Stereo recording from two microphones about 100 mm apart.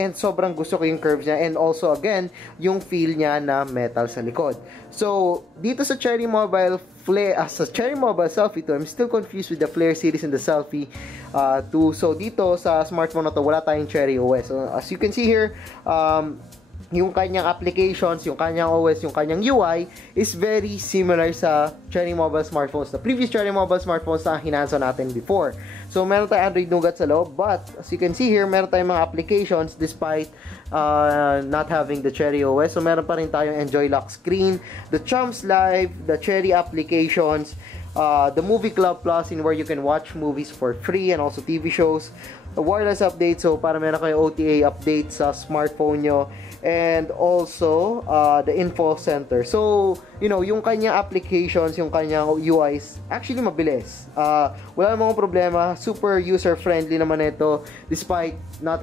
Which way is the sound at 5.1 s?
45° right (ahead or behind).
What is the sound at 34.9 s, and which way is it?
Speech, 30° left (ahead or behind).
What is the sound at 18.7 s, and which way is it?
Speech, 15° right (ahead or behind).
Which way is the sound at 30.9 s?
5° left (ahead or behind).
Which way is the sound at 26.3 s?
35° right (ahead or behind).